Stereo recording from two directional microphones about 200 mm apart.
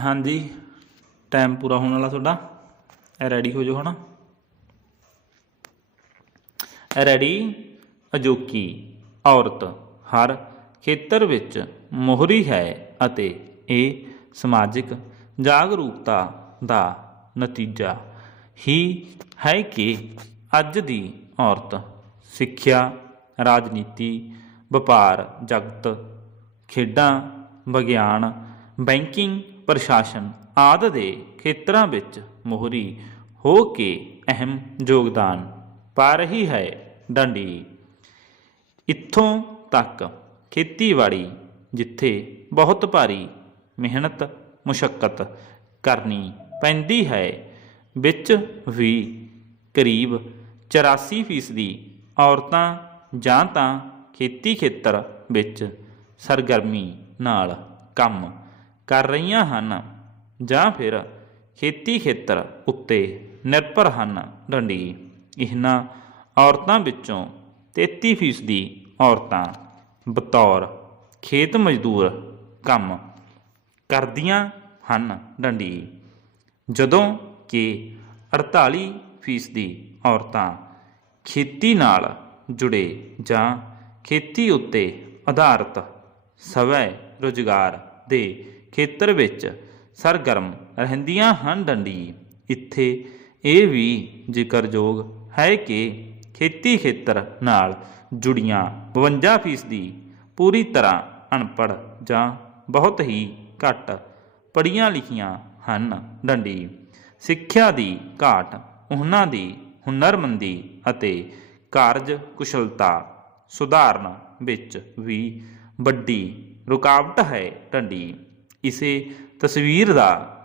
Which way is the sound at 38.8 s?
40° right (ahead or behind).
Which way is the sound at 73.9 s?
40° right (ahead or behind).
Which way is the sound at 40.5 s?
40° right (ahead or behind).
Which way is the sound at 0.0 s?
20° right (ahead or behind).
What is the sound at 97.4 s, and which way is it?
A man's voice, 35° right (ahead or behind).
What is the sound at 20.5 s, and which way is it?
A man's voice, 40° right (ahead or behind).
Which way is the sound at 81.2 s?
50° right (ahead or behind).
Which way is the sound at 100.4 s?
45° right (ahead or behind).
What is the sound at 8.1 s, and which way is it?
A man's voice, 20° right (ahead or behind).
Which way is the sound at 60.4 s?
45° right (ahead or behind).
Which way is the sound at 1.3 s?
30° right (ahead or behind).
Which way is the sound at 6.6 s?
20° right (ahead or behind).